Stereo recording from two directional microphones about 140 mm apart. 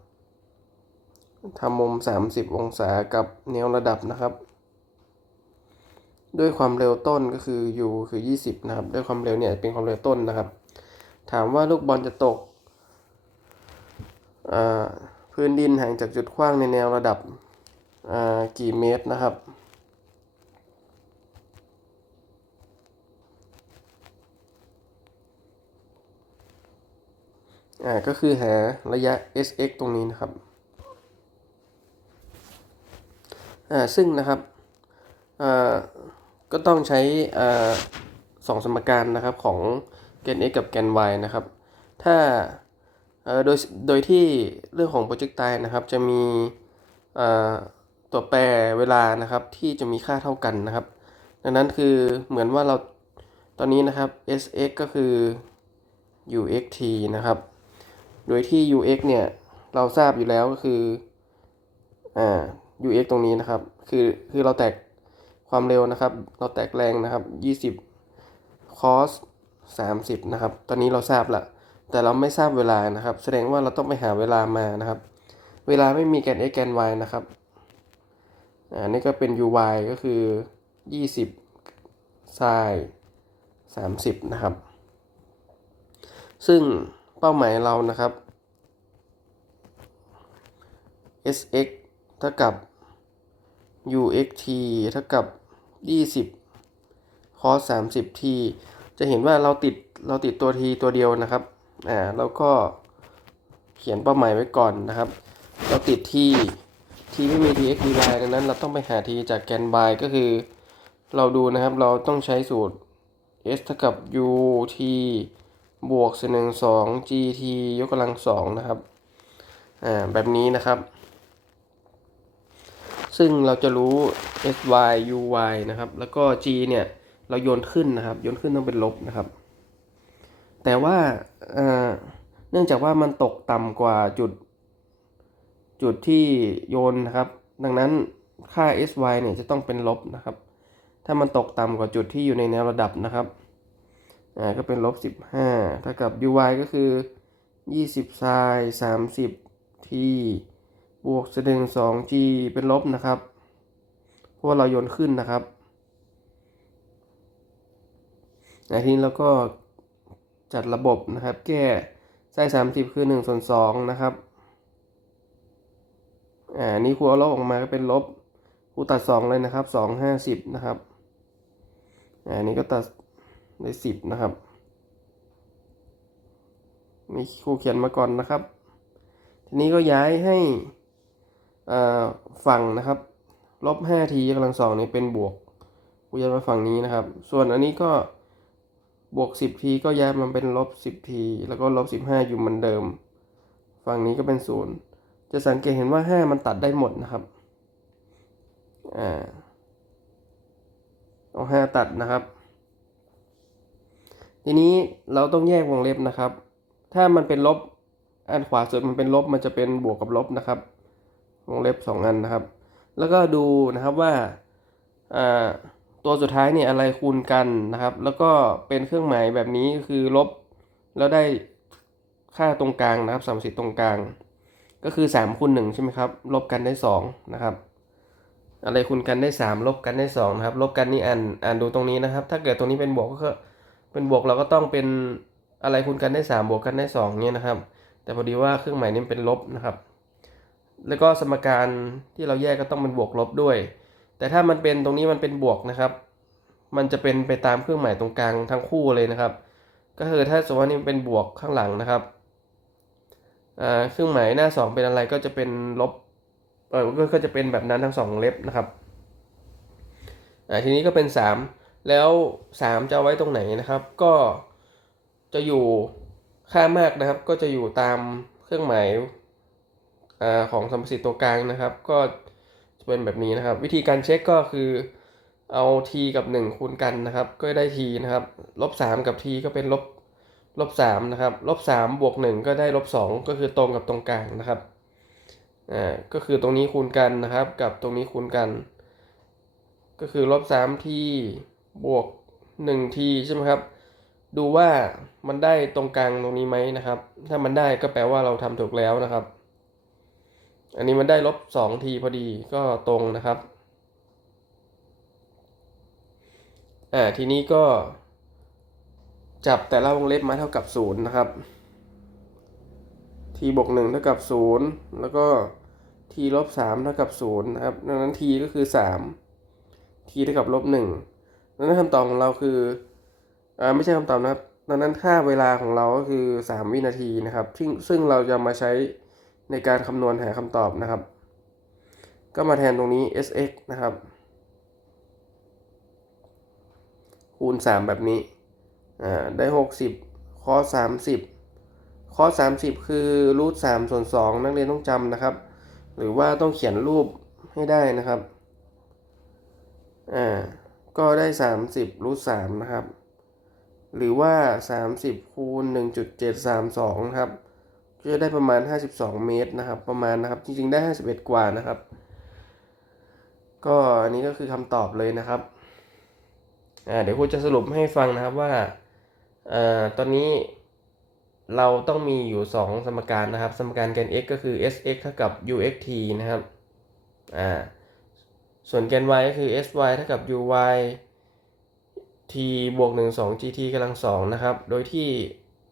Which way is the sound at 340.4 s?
25° right (ahead or behind).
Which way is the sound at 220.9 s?
15° right (ahead or behind).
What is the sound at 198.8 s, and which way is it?
Speech, 25° right (ahead or behind).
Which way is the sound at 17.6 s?
30° right (ahead or behind).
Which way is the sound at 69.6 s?
30° right (ahead or behind).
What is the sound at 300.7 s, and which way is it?
Speech, 30° right (ahead or behind).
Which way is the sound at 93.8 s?
25° right (ahead or behind).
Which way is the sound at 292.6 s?
30° right (ahead or behind).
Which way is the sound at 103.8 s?
20° right (ahead or behind).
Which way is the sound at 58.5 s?
20° right (ahead or behind).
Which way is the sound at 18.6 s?
30° right (ahead or behind).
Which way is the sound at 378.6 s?
20° right (ahead or behind).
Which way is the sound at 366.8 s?
15° right (ahead or behind).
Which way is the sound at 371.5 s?
20° right (ahead or behind).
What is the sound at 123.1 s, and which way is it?
Speech, 25° right (ahead or behind).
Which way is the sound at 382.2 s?
30° right (ahead or behind).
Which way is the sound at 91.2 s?
25° right (ahead or behind).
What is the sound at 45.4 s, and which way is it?
Speech, 20° right (ahead or behind).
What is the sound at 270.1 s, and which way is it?
Speech, 30° right (ahead or behind).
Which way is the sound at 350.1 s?
30° right (ahead or behind).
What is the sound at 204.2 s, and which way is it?
Speech, 25° right (ahead or behind).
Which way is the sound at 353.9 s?
25° right (ahead or behind).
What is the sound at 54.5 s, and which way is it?
Speech, 20° right (ahead or behind).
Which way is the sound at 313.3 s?
30° right (ahead or behind).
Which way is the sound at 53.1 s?
15° right (ahead or behind).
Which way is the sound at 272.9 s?
30° right (ahead or behind).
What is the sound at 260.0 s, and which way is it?
Speech, 30° right (ahead or behind).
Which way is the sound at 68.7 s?
30° right (ahead or behind).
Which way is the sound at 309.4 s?
35° right (ahead or behind).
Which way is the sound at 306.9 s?
40° right (ahead or behind).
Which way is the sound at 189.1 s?
25° right (ahead or behind).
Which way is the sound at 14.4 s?
25° right (ahead or behind).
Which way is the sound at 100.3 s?
20° right (ahead or behind).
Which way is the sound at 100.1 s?
40° right (ahead or behind).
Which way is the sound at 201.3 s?
20° right (ahead or behind).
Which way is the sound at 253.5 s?
25° right (ahead or behind).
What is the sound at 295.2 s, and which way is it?
Speech, 30° right (ahead or behind).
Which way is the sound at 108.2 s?
30° right (ahead or behind).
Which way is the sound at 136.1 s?
15° right (ahead or behind).